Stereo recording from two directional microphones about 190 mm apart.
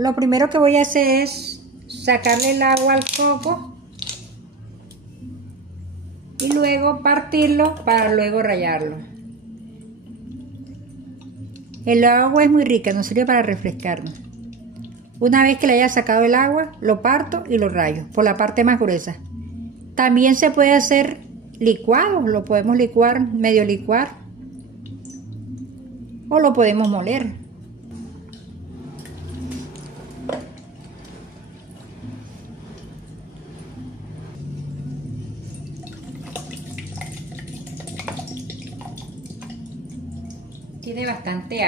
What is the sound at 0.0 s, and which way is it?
A woman's voice, 20° right (ahead or behind).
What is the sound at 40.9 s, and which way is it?
A woman's voice, 55° right (ahead or behind).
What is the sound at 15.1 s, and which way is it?
A woman's voice, 45° right (ahead or behind).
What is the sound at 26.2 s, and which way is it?
Speech, 40° right (ahead or behind).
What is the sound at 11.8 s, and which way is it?
A woman's voice, 45° right (ahead or behind).